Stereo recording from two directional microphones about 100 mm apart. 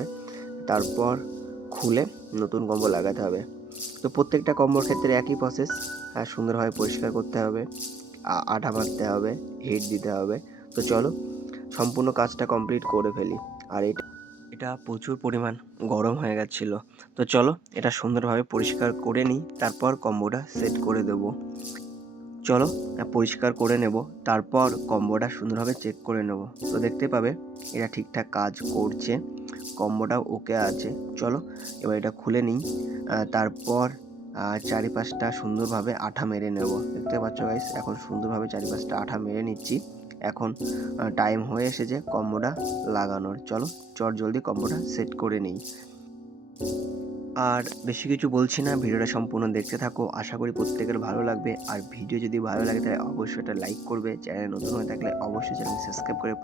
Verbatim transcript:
তারপর খুলে নতুন কম্বল লাগাতে হবে। তো প্রত্যেকটা কম্বল ক্ষেত্রে একই প্রসেস, আর সুন্দরভাবে পরিষ্কার করতে হবে, আঠা মারতে হবে, হিট দিতে হবে। তো চলো সম্পূর্ণ কাজটা কমপ্লিট করে ফেলি। আর এটা এটা প্রচুর পরিমাণ গরম হয়ে গেছিলো, তো চলো এটা সুন্দরভাবে পরিষ্কার করে নিই, তারপর কম্বোটা সেট করে দেব। চলো পরিষ্কার করে নেব, তারপর কম্বোটা সুন্দরভাবে চেক করে নেব। তো দেখতে পাবে এটা ঠিকঠাক কাজ করছে, কম্বোটাও ওকে আছে। চলো এবার এটা খুলে নিই, তারপর চারিপাশটা সুন্দরভাবে আঠা মেরে নেব। দেখতে পাচ্ছ গাইস, এখন সুন্দরভাবে চারিপাশটা আঠা মেরে নিচ্ছি। এখন টাইম হয়ে এসেছে কম্বোটা লাগানোর। চলো চট জলদি কম্বোটা সেট করে নিই। আর বেশি কিছু বলছি না, ভিডিওটা সম্পূর্ণ দেখতে থাকো, আশা করি প্রত্যেকের ভালো লাগবে। আর ভিডিও যদি ভালো লাগে তাহলে অবশ্যই এটা লাইক করবে, চ্যানেল নতুন হয়ে থাকলে অবশ্যই চ্যানেল সাবস্ক্রাইব করে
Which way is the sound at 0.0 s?
40° right (ahead or behind).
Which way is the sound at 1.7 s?
35° right (ahead or behind).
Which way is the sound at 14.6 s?
25° right (ahead or behind).